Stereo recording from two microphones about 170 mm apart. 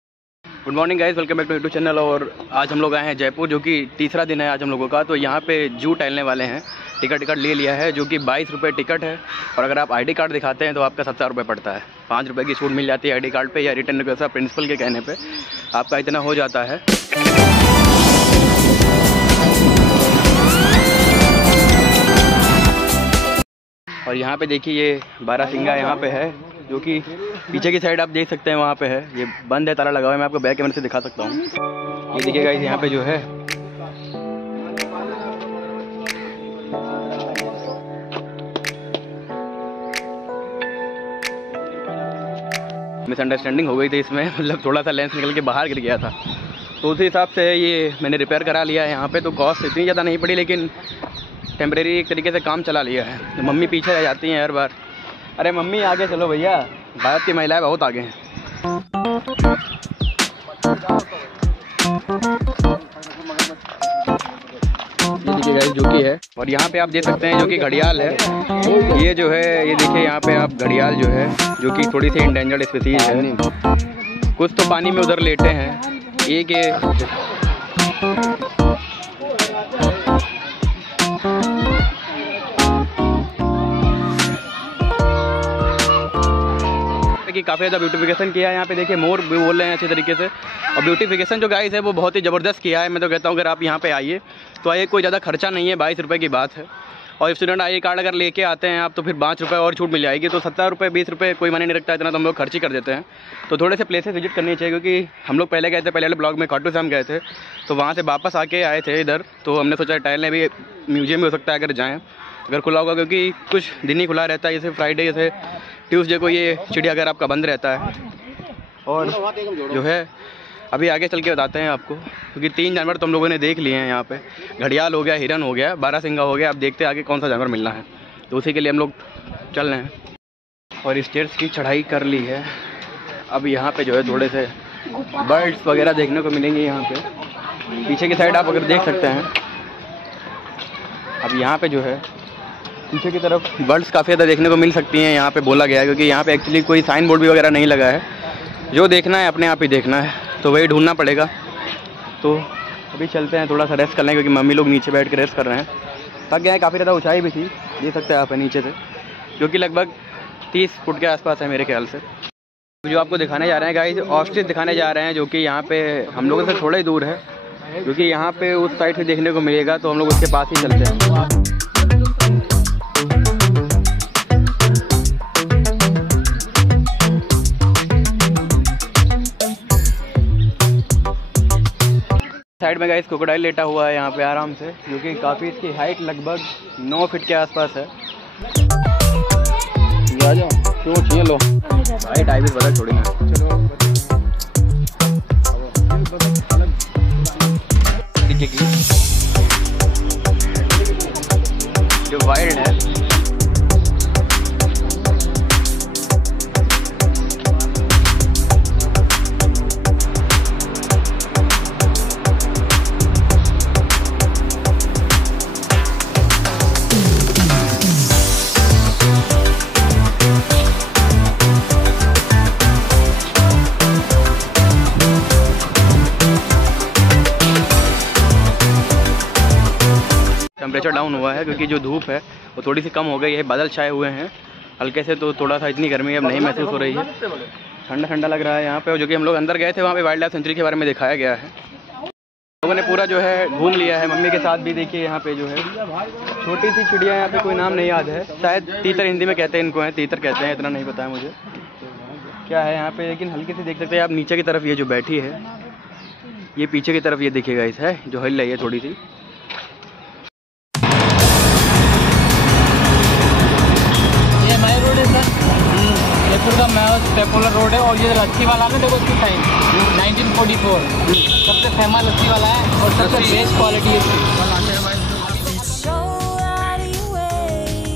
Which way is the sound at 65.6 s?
Centre (ahead or behind).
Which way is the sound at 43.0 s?
Centre (ahead or behind).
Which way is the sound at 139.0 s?
10° left (ahead or behind).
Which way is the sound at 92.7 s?
Centre (ahead or behind).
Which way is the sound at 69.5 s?
5° left (ahead or behind).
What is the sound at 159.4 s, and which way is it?
Speech, 10° left (ahead or behind).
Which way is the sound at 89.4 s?
5° left (ahead or behind).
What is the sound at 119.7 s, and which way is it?
A man's voice, centre (ahead or behind).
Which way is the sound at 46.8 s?
10° right (ahead or behind).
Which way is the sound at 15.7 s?
5° left (ahead or behind).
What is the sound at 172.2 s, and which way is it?
Music, centre (ahead or behind).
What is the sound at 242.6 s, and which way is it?
Speech, 5° left (ahead or behind).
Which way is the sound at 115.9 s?
Centre (ahead or behind).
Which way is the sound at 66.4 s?
Centre (ahead or behind).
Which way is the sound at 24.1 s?
Centre (ahead or behind).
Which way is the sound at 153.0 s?
Centre (ahead or behind).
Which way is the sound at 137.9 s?
Centre (ahead or behind).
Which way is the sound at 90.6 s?
5° right (ahead or behind).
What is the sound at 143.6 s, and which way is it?
A man's voice, 5° left (ahead or behind).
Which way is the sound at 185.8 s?
5° left (ahead or behind).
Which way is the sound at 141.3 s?
Centre (ahead or behind).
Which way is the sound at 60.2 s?
Centre (ahead or behind).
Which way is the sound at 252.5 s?
Centre (ahead or behind).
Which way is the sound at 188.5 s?
Centre (ahead or behind).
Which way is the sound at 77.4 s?
Centre (ahead or behind).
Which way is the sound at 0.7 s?
5° left (ahead or behind).